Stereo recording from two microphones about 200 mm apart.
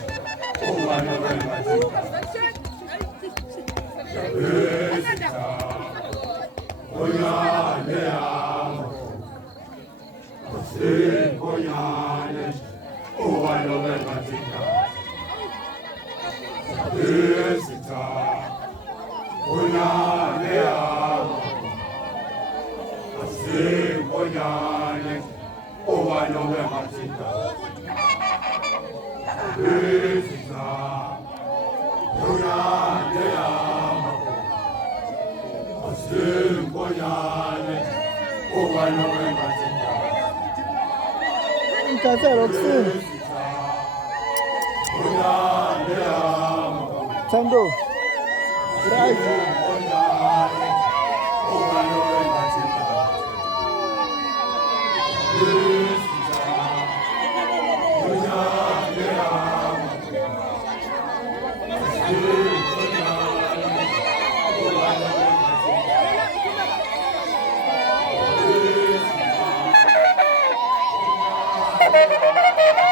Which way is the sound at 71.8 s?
45° left (ahead or behind).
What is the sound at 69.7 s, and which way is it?
Music, 55° left (ahead or behind).